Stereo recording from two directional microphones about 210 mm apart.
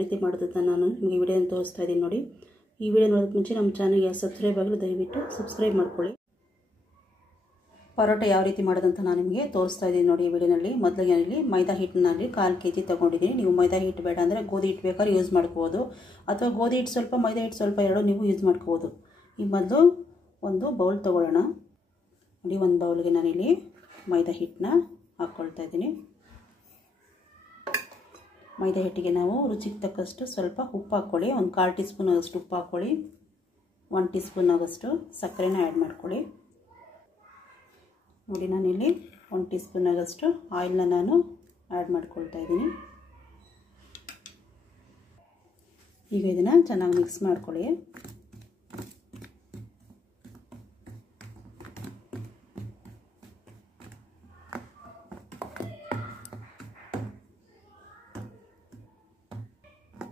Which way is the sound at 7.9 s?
20° left (ahead or behind).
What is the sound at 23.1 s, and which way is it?
Speech, 25° left (ahead or behind).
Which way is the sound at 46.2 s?
20° left (ahead or behind).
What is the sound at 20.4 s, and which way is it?
Speech, 20° left (ahead or behind).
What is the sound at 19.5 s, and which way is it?
A woman's voice, 20° left (ahead or behind).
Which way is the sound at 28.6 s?
25° left (ahead or behind).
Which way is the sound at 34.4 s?
25° left (ahead or behind).